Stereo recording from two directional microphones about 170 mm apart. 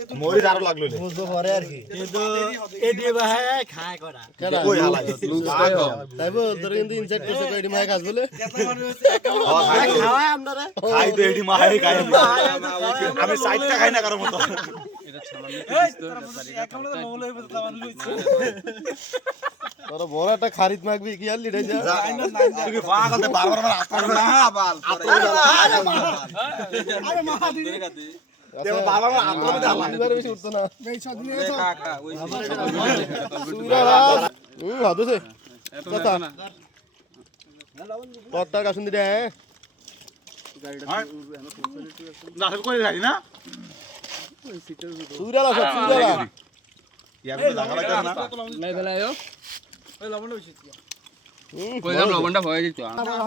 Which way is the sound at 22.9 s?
10° left (ahead or behind).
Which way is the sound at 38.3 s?
45° left (ahead or behind).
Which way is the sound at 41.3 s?
10° right (ahead or behind).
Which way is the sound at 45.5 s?
5° right (ahead or behind).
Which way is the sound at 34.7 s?
35° left (ahead or behind).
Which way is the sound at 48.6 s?
35° right (ahead or behind).